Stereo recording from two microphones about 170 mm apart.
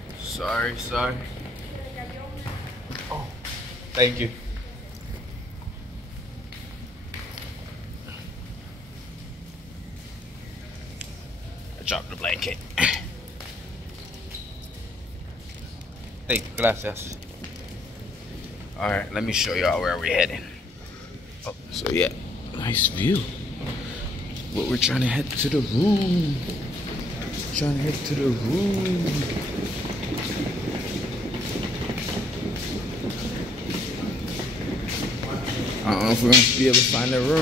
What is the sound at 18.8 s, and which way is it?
Speech, 5° left (ahead or behind).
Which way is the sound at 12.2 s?
5° left (ahead or behind).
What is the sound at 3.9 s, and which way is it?
Speech, 20° right (ahead or behind).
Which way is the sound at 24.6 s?
Centre (ahead or behind).